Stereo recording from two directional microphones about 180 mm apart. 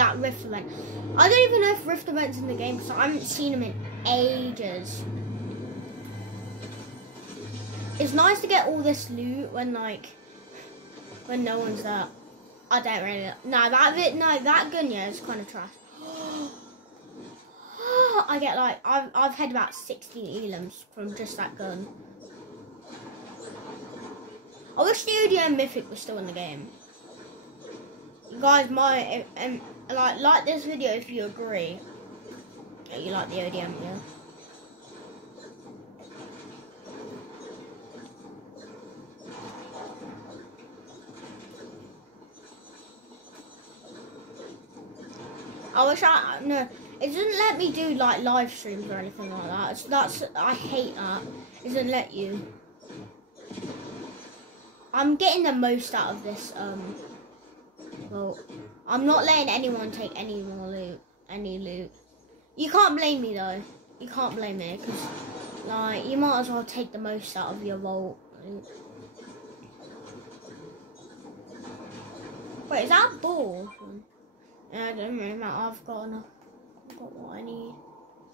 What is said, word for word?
that Rift event. I don't even know if Rift event's in the game because I haven't seen them in ages. It's nice to get all this loot when like when no one's there. I don't really know. No, that bit, no, that gun, yeah, is kind of trash. I get like, I've, I've had about sixteen elims from just that gun. I wish the O D M Mythic was still in the game. You guys might, um, like, like this video if you agree. Yeah, you like the O D M, yeah? I wish I, no, it doesn't let me do like live streams or anything like that. It's, that's, I hate that. It doesn't let you. I'm getting the most out of this, um, well, I'm not letting anyone take any more loot, any loot. You can't blame me though. You can't blame me, because, like, you might as well take the most out of your vault loot. Wait, is that a ball? Yeah, I don't really matter. I've got enough. I've got what I need.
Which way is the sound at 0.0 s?
45° right (ahead or behind).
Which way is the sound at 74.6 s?
40° right (ahead or behind).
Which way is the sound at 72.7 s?
45° right (ahead or behind).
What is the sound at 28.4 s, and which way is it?
A woman's voice, 45° right (ahead or behind).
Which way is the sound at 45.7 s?
40° right (ahead or behind).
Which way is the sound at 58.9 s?
45° right (ahead or behind).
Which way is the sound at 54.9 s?
40° right (ahead or behind).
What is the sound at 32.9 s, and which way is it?
Speech, 40° right (ahead or behind).